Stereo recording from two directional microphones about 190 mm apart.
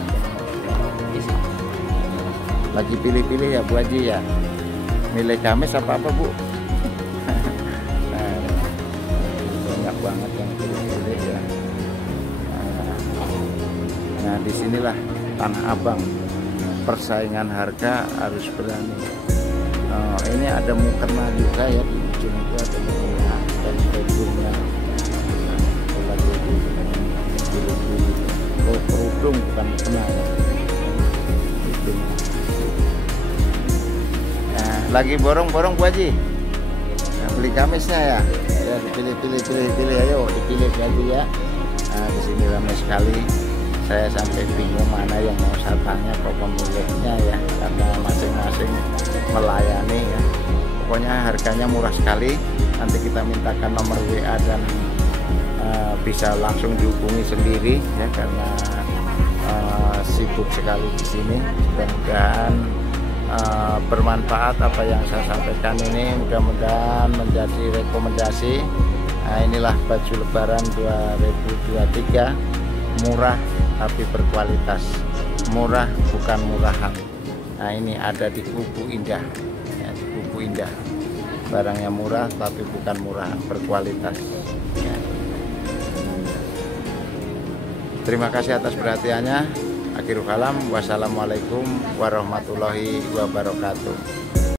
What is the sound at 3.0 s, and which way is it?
Speech, 15° right (ahead or behind).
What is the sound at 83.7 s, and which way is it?
Speech, 10° right (ahead or behind).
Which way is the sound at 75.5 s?
Centre (ahead or behind).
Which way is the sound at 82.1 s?
Centre (ahead or behind).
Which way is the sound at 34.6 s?
5° right (ahead or behind).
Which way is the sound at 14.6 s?
10° right (ahead or behind).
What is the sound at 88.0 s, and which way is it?
Speech, centre (ahead or behind).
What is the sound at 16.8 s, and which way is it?
Speech, 15° right (ahead or behind).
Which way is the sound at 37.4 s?
20° right (ahead or behind).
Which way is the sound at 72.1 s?
5° right (ahead or behind).